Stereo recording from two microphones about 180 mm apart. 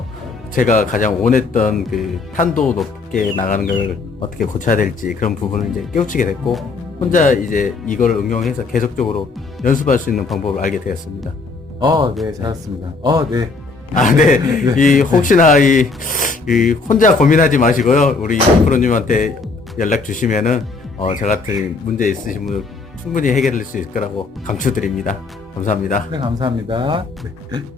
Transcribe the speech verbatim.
제가 가장 원했던 그 탄도 높게 나가는 걸 어떻게 고쳐야 될지 그런 부분을 이제 깨우치게 됐고, 혼자 이제 이걸 응용해서 계속적으로 연습할 수 있는 방법을 알게 되었습니다. 어, 네, 잘했습니다. 어, 네. 아, 네. 네. 이, 혹시나 이, 이, 혼자 고민하지 마시고요. 우리 프로님한테 연락 주시면은, 어, 저 같은 문제 있으신 분들 충분히 해결할 수 있을 거라고 강추드립니다. 감사합니다. 네, 감사합니다. 네.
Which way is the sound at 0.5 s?
45° left (ahead or behind).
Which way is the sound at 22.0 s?
45° left (ahead or behind).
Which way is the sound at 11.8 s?
25° right (ahead or behind).